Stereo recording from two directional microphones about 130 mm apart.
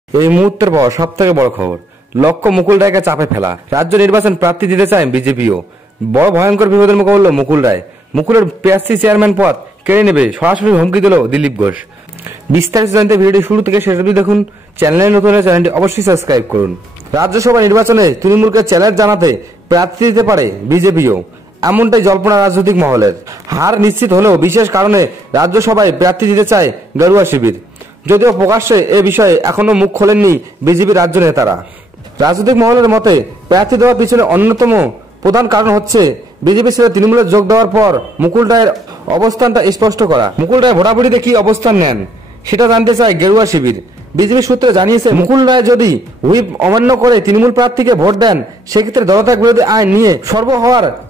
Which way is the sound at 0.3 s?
10° right (ahead or behind).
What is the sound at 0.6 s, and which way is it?
A man's voice, 25° right (ahead or behind).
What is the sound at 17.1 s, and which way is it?
A man's voice, 25° right (ahead or behind).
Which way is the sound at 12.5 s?
25° right (ahead or behind).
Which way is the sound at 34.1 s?
20° right (ahead or behind).